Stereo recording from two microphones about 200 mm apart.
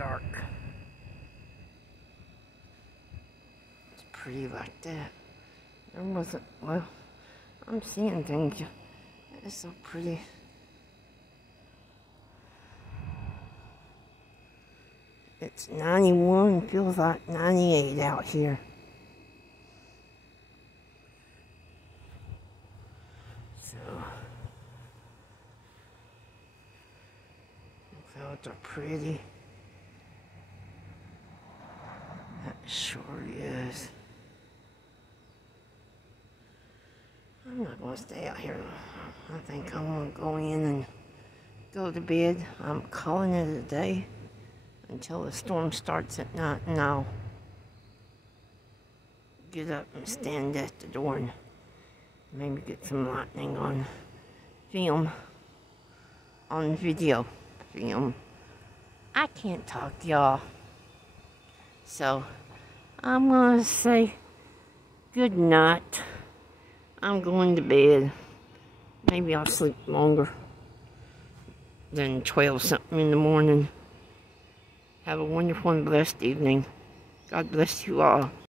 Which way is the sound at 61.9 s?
Centre (ahead or behind).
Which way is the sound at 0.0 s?
10° left (ahead or behind).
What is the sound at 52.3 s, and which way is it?
Speech, 5° left (ahead or behind).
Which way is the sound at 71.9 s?
5° right (ahead or behind).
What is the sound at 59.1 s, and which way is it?
A woman's voice, 5° right (ahead or behind).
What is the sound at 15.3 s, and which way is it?
Speech, 15° left (ahead or behind).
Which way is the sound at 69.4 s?
20° left (ahead or behind).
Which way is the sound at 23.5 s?
10° left (ahead or behind).